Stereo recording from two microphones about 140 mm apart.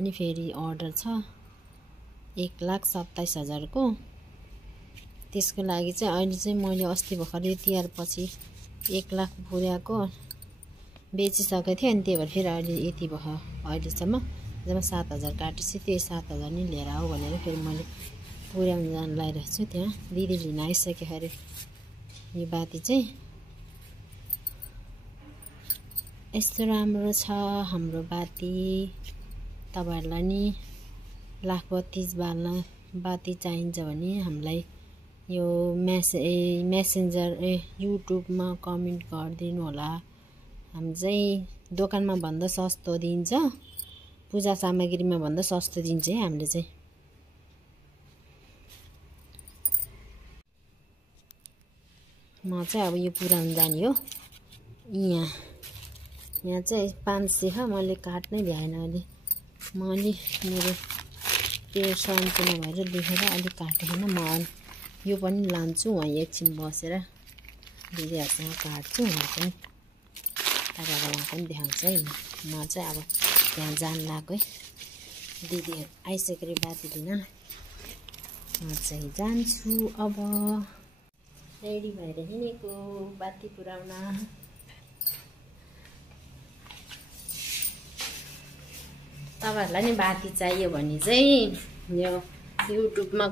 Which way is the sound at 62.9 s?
Centre (ahead or behind).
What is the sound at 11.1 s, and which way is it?
Speech, 5° right (ahead or behind).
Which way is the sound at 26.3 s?
10° right (ahead or behind).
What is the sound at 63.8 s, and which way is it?
Speech, 15° left (ahead or behind).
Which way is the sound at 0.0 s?
5° right (ahead or behind).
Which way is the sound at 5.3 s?
5° right (ahead or behind).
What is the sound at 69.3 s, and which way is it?
Speech, 30° left (ahead or behind).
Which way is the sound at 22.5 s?
10° right (ahead or behind).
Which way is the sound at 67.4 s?
25° left (ahead or behind).